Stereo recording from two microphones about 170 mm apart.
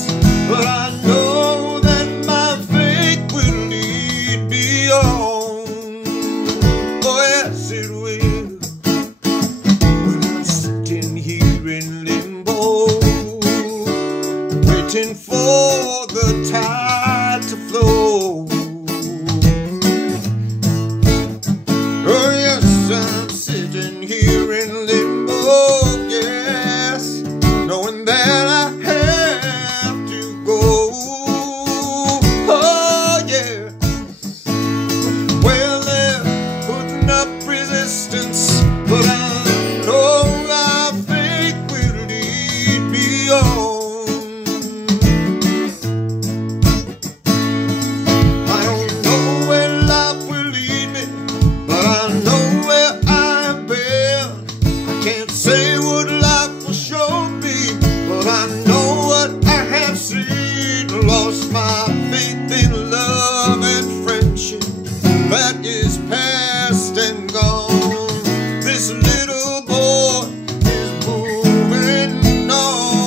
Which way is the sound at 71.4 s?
10° left (ahead or behind).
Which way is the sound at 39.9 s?
10° right (ahead or behind).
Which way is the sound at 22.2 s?
30° left (ahead or behind).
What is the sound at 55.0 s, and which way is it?
Music, 15° right (ahead or behind).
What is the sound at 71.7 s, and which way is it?
Music, 15° right (ahead or behind).